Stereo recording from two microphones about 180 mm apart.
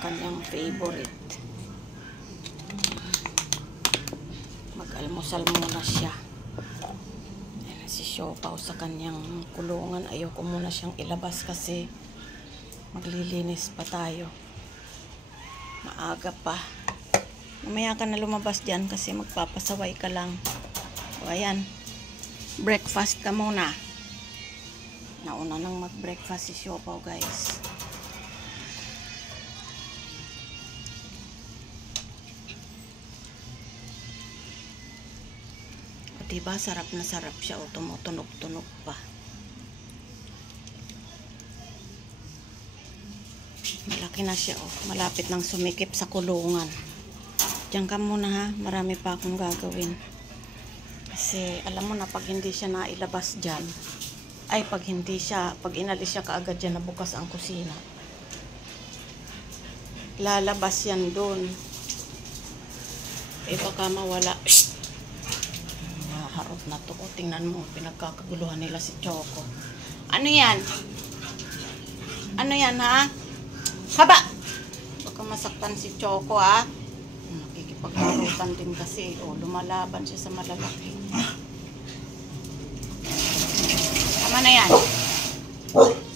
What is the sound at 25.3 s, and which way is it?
Speech, 15° right (ahead or behind).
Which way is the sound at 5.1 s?
Centre (ahead or behind).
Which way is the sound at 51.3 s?
Centre (ahead or behind).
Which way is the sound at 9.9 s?
Centre (ahead or behind).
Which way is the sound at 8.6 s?
5° right (ahead or behind).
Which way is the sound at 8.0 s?
5° right (ahead or behind).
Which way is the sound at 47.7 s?
5° left (ahead or behind).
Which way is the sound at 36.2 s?
5° left (ahead or behind).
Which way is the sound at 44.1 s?
Centre (ahead or behind).